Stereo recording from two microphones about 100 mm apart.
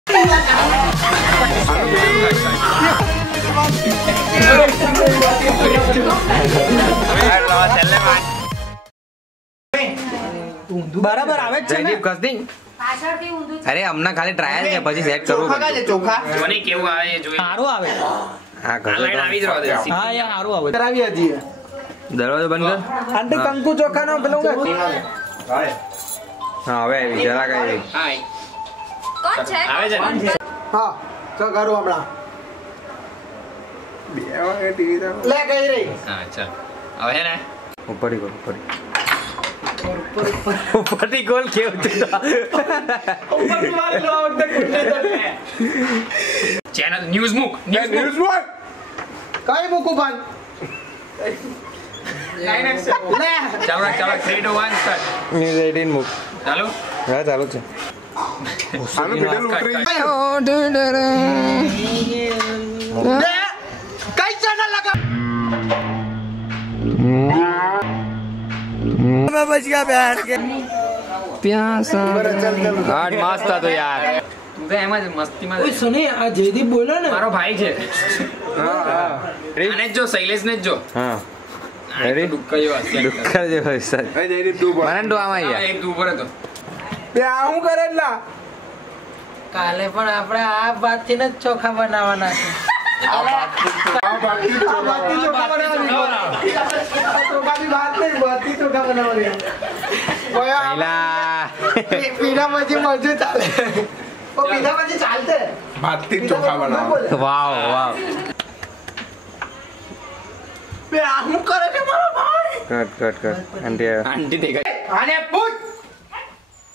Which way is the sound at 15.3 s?
5° right (ahead or behind).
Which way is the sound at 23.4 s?
25° left (ahead or behind).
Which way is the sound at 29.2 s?
5° right (ahead or behind).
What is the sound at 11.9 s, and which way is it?
A man's voice, 15° left (ahead or behind).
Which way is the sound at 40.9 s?
15° left (ahead or behind).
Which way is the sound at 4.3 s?
Centre (ahead or behind).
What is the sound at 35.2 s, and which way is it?
A man's voice, 45° right (ahead or behind).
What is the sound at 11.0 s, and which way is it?
Speech, 30° left (ahead or behind).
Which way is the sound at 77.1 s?
5° right (ahead or behind).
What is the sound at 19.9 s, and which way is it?
Speech, 40° left (ahead or behind).